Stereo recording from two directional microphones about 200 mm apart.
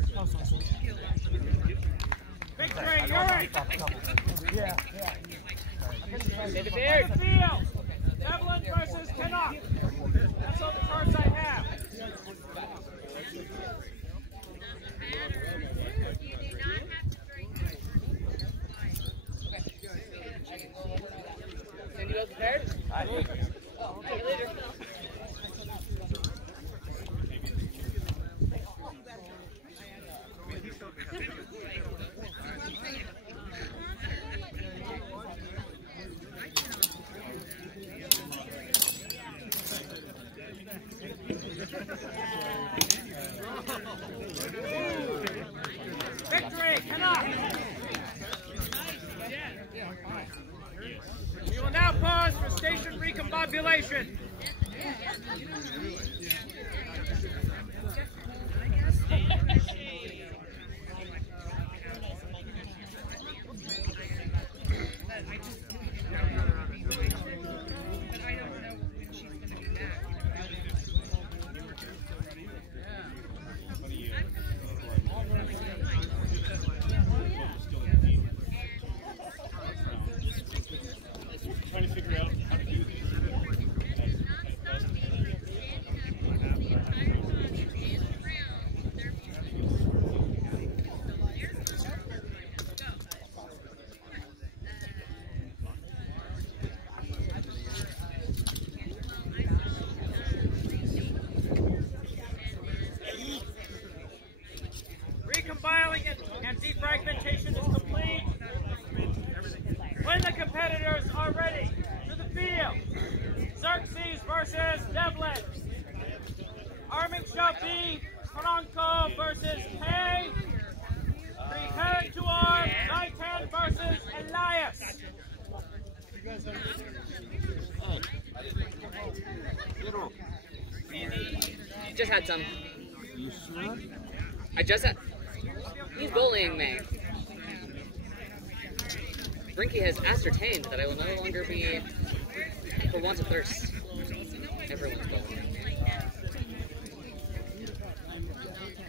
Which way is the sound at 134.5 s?
55° right (ahead or behind).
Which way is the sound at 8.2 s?
15° left (ahead or behind).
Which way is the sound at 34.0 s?
55° right (ahead or behind).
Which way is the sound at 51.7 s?
5° left (ahead or behind).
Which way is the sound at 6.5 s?
45° right (ahead or behind).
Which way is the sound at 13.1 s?
55° left (ahead or behind).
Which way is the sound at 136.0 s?
55° right (ahead or behind).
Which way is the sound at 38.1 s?
25° right (ahead or behind).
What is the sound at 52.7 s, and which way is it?
Speech, 5° left (ahead or behind).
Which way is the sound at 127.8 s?
25° left (ahead or behind).